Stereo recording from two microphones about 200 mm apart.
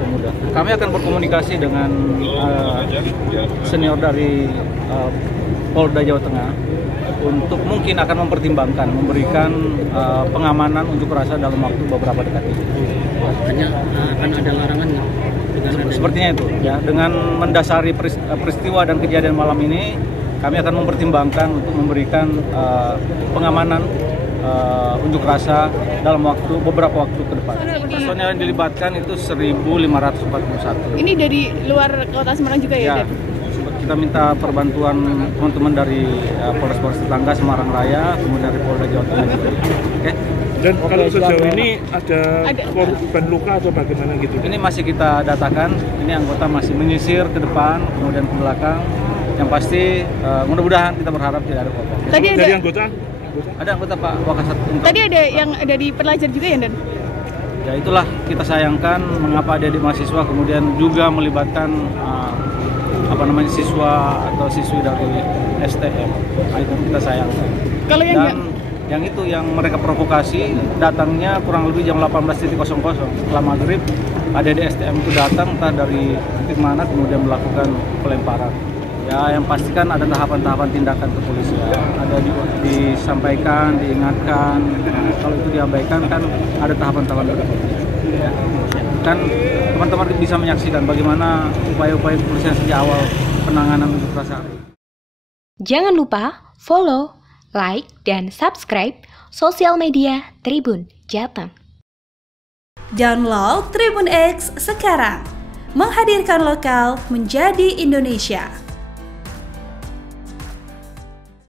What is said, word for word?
Kami akan berkomunikasi dengan uh, senior dari uh, Polda Jawa Tengah untuk mungkin akan mempertimbangkan memberikan uh, pengamanan unjuk rasa dalam waktu beberapa dekat ini. Hanya akan ada larangan nggak? Sepertinya itu, ya. Dengan mendasari peristiwa dan kejadian malam ini, kami akan mempertimbangkan untuk memberikan uh, pengamanan uh, unjuk rasa dalam waktu beberapa waktu ke depan. Personel yang dilibatkan itu seribu lima ratus empat puluh satu. Ini dari luar kota Semarang juga ya? Ya. Kita minta perbantuan teman-teman dari uh, Polres-Polres tetangga Semarang Raya, kemudian dari Polda Jawa Tengah juga. Oke? Dan Oke, kalau sejauh ini ada, ada korban luka atau bagaimana gitu? Ini masih kita datakan. Ini anggota masih menyisir ke depan, kemudian ke belakang. Yang pasti uh, mudah-mudahan kita berharap tidak ada korban. Tadi ada dari anggota? anggota? Ada anggota Pak Wakasat. Tadi ada yang dari pelajar juga ya, Dan? Ya itulah kita sayangkan mengapa adik-adik mahasiswa kemudian juga melibatkan uh, apa namanya siswa atau siswi dari S T M. Nah, itu kita sayangkan. Kalau yang Dan yang itu yang mereka provokasi datangnya kurang lebih jam delapan belas setelah maghrib. Adik-adik S T M itu datang entah dari titik mana kemudian melakukan pelemparan. Ya, yang pastikan ada tahapan-tahapan tindakan kepolisian, ada di, disampaikan, diingatkan. Kalau itu diabaikan kan ada tahapan-tahapan berikutnya. Ya. Kan teman-teman bisa menyaksikan bagaimana upaya-upaya kepolisian sejak awal penanganan unjuk rasa. Jangan lupa follow, like, dan subscribe sosial media Tribun Jateng. Download Tribun X sekarang, menghadirkan lokal menjadi Indonesia.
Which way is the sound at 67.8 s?
35° left (ahead or behind).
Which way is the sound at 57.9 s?
Centre (ahead or behind).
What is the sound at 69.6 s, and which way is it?
Speech, centre (ahead or behind).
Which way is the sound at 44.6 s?
Centre (ahead or behind).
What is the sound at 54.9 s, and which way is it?
Speech, 35° left (ahead or behind).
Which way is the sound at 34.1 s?
Centre (ahead or behind).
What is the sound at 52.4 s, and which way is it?
Speech, 55° left (ahead or behind).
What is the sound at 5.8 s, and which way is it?
Speech, centre (ahead or behind).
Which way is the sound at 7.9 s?
Centre (ahead or behind).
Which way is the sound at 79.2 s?
Centre (ahead or behind).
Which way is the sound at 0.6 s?
5° left (ahead or behind).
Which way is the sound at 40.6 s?
50° left (ahead or behind).